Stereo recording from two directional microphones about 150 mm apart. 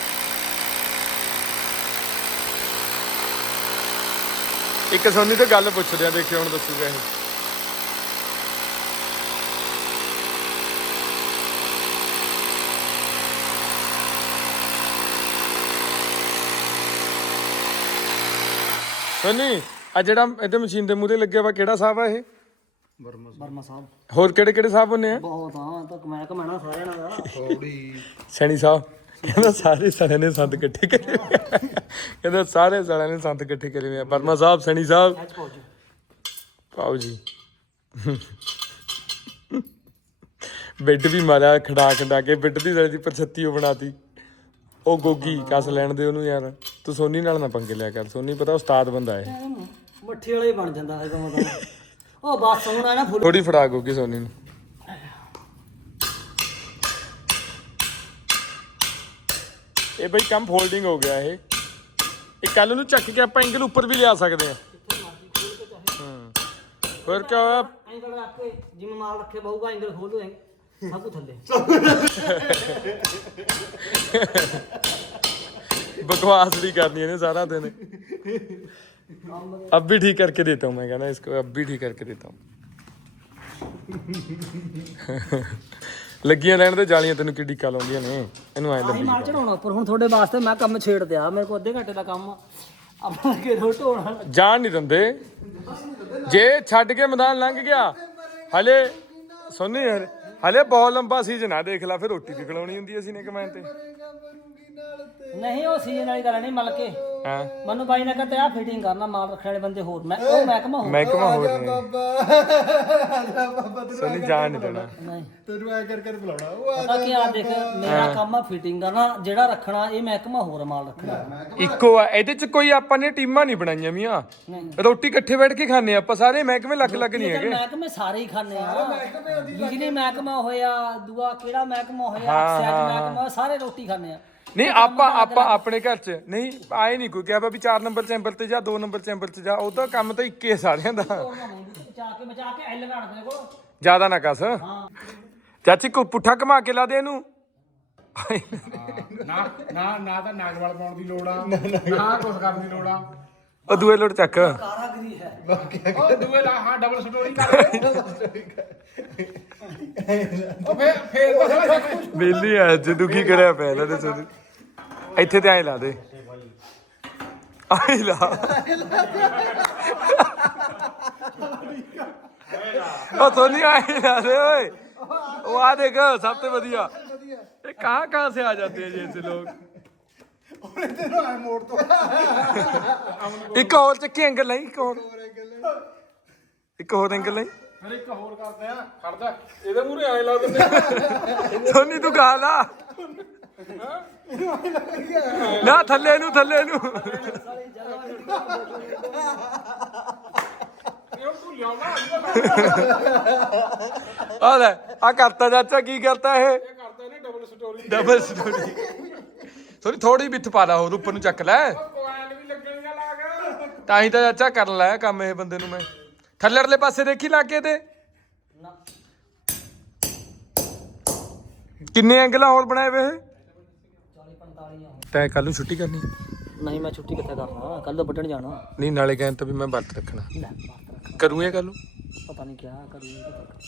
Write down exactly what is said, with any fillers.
ਇੱਕ ਸੋਨੀ ਤੋਂ ਗੱਲ ਪੁੱਛਦੇ ਆ, ਦੇਖਿਓ ਹੁਣ ਦੱਸੂਗਾ ਇਹ। ਸੋਨੀ ਆ ਜਿਹੜਾ ਇਹਦੇ ਮਸ਼ੀਨ ਦੇ ਮੂਹਰੇ ਲੱਗਿਆ ਵਾ ਕਿਹੜਾ ਸਾਹਿਬ ਆ ਇਹ? ਵਰਮਾ ਸਾਹਿਬ। ਹੋਰ ਕਿਹੜੇ ਕਿਹੜੇ ਸਾਹਿਬ ਹੁੰਦੇ ਆ? ਬਹੁਤ ਆ, ਤਾਂ ਕਮਾ ਕਮਾਣਾ ਸਾਰਿਆਂ ਨਾਲ ਦਾ। ਥੋੜੀ ਸੈਣੀ ਸਾਹਿਬ ਕਹਿੰਦਾ ਸਾਰੇ ਸਾਲਿਆਂ ਨੇ ਸੰਦ ਇਕੱਠੇ ਕਰੇ, ਕਹਿੰਦਾ ਸਾਰੇ ਸਾਲਿਆਂ ਨੇ ਸੰਦ ਇਕੱਠੇ ਕਰੇ ਹੋਏ ਆ। ਵਰਮਾ ਸਾਹਿਬ, ਸੈਣੀ ਸਾਹਿਬ, ਪਾਓ ਜੀ। ਬਿੱਡ ਵੀ ਮਾਰਿਆ ਖੜਾ ਖੜਾ ਕੇ, ਬਿੱਡ ਦੀ ਦੀ ਪਰਛੱਤੀ ਉਹ ਬਣਾਤੀ। ਉਹ ਗੋਗੀ ਕੱਸ ਲੈਣ ਦੇ ਉਹਨੂੰ ਯਾਰ, ਤੂੰ ਸੋਨੀ ਨਾਲ ਨਾ ਪੰਗੇ ਲਿਆ ਕਰ। ਸੋਨੀ ਪਤਾ ਉਸਤਾਦ ਬੰਦਾ ਹੈ, ਮੱਠੀ ਵਾਲਾ ਹੀ ਬਣ ਜਾਂਦਾ ਹੈਗਾ ਮਤਲਬ। ਉਹ ਬਸ ਹੁਣ ਆ ਨਾ ਥੋੜੀ ਫੜਾ ਗੋਗੀ ਸੋਨੀ ਨੂੰ। ਇਹ ਬਈ ਕੰਮ ਫੋਲਡਿੰਗ ਹੋ ਗਿਆ ਇਹ। ਇਹ ਕੱਲ ਨੂੰ ਚੱਕ ਕੇ ਆਪਾਂ ਐਂਗਲ ਉੱਪਰ ਵੀ ਲਿਆ ਸਕਦੇ ਆ। ਹਾਂ ਫਿਰ ਕਿਆ ਹੋਇਆ, ਐਂਗਲ ਰੱਖ ਕੇ ਜਿਵੇਂ ਮਾਲ ਰੱਖੇ ਬਾਊਗਾ ਐਂਗਲ ਖੋਲ ਦੋ ਸਭ ਥੱਲੇ। बकवास भी करनी है सारा दिन। अब भी ठीक करके देता हूँ मैं, कहना इसको अब भी ठीक करके देता हूँ। लगियां लैन ते जालियां तेन कि ढीका लाउंदियां ने इनू ऐ लंबी माल चढ़ाउणा उपर। हुण थोड़े वास्ते मैं काम छेड़ दिया, मेरे को अद्धे घंटे दा काम अपना के ढोणा जान नहीं दिंदे। जे छड्ड के मैदान लंघ गया हले सोनी यार हले बहुत लंबा सीजन आ, देख ला फिर रोटी भी खिलाउणी हुंदी असीं ने कमैन ते। नहीं वो सीजन वाली गल नहीं, मल के हां मनु भाई ने कहते आ फिटिंग करना माल रखने वाले बंदे होर मैं ओ महकमा हो महकमा हो सोनी जान नहीं देना नहीं तेरू ऐ कर कर बुलाना। पता क्या देख मेरा काम है फिटिंग करना, जेड़ा रखना ये महकमा होर माल रखना इको आ। ਇਹਦੇ ਚ ਕੋਈ ਆਪਾਂ ਨੇ ਟੀਮਾਂ ਨਹੀਂ ਬਣਾਈਆਂ ਮੀਆਂ, ਰੋਟੀ ਇਕੱਠੇ ਬੈਠ ਕੇ ਖਾਣੇ ਆਪਾਂ ਸਾਰੇ। ਮਹਿਕਮੇ ਲੱਗ ਲੱਗ ਨਹੀਂ ਹੈਗੇ, ਮਹਿਕਮੇ ਸਾਰੇ ਹੀ ਖਾਣੇ ਆ। ਬਿਜਲੀ ਮਹਿਕਮਾ ਹੋਇਆ, ਦੂਆ ਕਿਹੜਾ ਮਹਿਕਮਾ ਹੋਇਆ, ਸੈਜ ਮਹਿਕਮਾ, ਸਾਰੇ ਰੋਟੀ ਖਾਣੇ ਆ। ਨਹੀਂ ਆਪਾਂ ਆਪਾਂ ਆਪਣੇ ਘਰ ਚ ਨਹੀਂ ਆਏ ਨਹੀਂ ਕੋਈ ਕਿਹਾ ਵੀ ਚਾਰ ਨੰਬਰ ਚੈਂਬਰ ਤੇ ਜਾ ਦੋ ਨੰਬਰ ਚੈਂਬਰ ਚ ਜਾ, ਉਹਦਾ ਕੰਮ ਤਾਂ ਇੱਕ ਹੀ ਸਾਰਿਆਂ ਦਾ। ਜ਼ਿਆਦਾ ਨਾ ਕਸ ਚਾਚੀ ਕੋ ਪੁੱਠਾ ਘੁਮਾ ਕੇ ਲਾ ਦੇ ਇਹਨੂੰ। ਨਾ ਨਾ ਨਾ ਤਾਂ ਨਾਗਵਾਲ ਪਾਉਣ ਦੀ ਲੋੜ ਆ, ਨਾ ਕੁਛ ਕਰਨ ਦੀ ਲੋੜ ਆ। ਉਹ ਦੂਏ ਲੋੜ ਚੱਕ ਕਾਰਾਗਰੀ ਹੈ ਉਹ ਦੂਏ ਦਾ। ਹਾਂ ਡਬਲ ਸਟੋਰੀ ਕਰ ਉਹ ਫੇਰ ਫੇਰ ਬੇਲੀ ਆ ਅੱਜ ਦੁਖੀ ਕਰਿਆ ਪਿਆ ਇਹਨਾਂ ਦੇ ਸੋਦੀ। ਇੱਥੇ ਤੇ ਐਂ ਲਾ ਦੇ, ਐਂ ਲਾ ਉਹ ਸੋਨੀ ਐਂ ਲਾ ਦੇ ਓਏ। ਉਹ ਆ ਦੇਖ ਸਭ ਤੋਂ ਵਧੀਆ ਇਹ ਕਹਾਂ ਕਹਾਂ से आ जाते हैं जैसे लोग। ਇੱਕ ਹੋਰ ਚੱਕੀ ਐਂਗਲ ਨਹੀਂ, ਇੱਕ ਹੋਰ ਇੱਕ ਹੋਰ ਐਂਗਲ ਨਹੀਂ ਫਿਰ ਇੱਕ ਹੋਰ ਕਰਦੇ ਆ। ਖੜਦਾ ਇਹਦੇ ਮੂਹਰੇ ਐਂ ਲਾ ਦਿੰਦੇ ਸੋਨੀ ਤੂੰ ਗਾ ਲਾ ਨਾ ਥੱਲੇ ਨੂੰ ਥੱਲੇ ਨੂੰ ਆ ਲੈ ਆ ਕਰਤਾ ਚਾਚਾ। ਕੀ ਕਰਤਾ ਇਹ? ਕਰਤਾ ਇਹਨੇ double storey. Double storey Soni ਥੋੜੀ ਬਿੱਥ ਪਾ ਲਾ ਹੋਰ ਉੱਪਰ ਨੂੰ ਚੱਕ ਲੈ, ਤਾਂ ਹੀ ਤਾਂ ਚਾਚਾ ਕਰਨ ਲਾਇਆ ਕੰਮ ਇਹ ਬੰਦੇ ਨੂੰ ਮੈਂ। ਥੱਲੜਲੇ ਪਾਸੇ ਦੇਖੀ ਲਾ ਕੇ ਤੇ ਕਿੰਨੇ ਐਂਗਲਾਂ ਹੋਰ ਬਣਾਏ ਵੇ? ਤੈਂ ਕੱਲ ਨੂੰ ਛੁੱਟੀ ਕਰਨੀ? ਨਹੀਂ ਮੈਂ ਛੁੱਟੀ ਕਿੱਥੇ ਕਰਨਾ, ਕੱਲ ਤਾਂ ਵੱਢਣ ਜਾਣਾ। ਨਹੀਂ ਨਾਲੇ ਕਹਿੰਦੇ ਤਾਂ ਵੀ ਮੈਂ ਵਰਤ ਰੱਖਣਾ। ਕਰੂੰ ਇਹ ਕੱਲ ਨੂੰ? ਪਤਾ ਨਹੀਂ ਕਿਆ ਕਰੂੰ।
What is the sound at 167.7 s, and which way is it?
A man's voice, 20° left (ahead or behind).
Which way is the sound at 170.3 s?
90° left.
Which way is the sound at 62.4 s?
45° left (ahead or behind).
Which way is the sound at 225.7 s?
30° left (ahead or behind).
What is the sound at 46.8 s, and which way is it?
A man's voice, 50° left (ahead or behind).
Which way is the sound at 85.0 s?
35° left (ahead or behind).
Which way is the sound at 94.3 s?
40° left (ahead or behind).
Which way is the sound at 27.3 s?
45° left (ahead or behind).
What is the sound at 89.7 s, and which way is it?
Speech, 25° right (ahead or behind).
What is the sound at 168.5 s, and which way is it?
Speech, 90° left.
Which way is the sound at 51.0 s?
50° left (ahead or behind).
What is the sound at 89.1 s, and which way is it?
Speech, 90° right.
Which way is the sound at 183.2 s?
25° left (ahead or behind).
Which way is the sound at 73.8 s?
35° left (ahead or behind).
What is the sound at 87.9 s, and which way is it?
Speech, 25° left (ahead or behind).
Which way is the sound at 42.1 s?
40° left (ahead or behind).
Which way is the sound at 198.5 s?
80° left.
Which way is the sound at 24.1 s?
45° left (ahead or behind).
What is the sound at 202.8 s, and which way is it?
Speech, 90° left.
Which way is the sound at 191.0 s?
90° left.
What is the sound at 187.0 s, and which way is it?
Speech, 20° left (ahead or behind).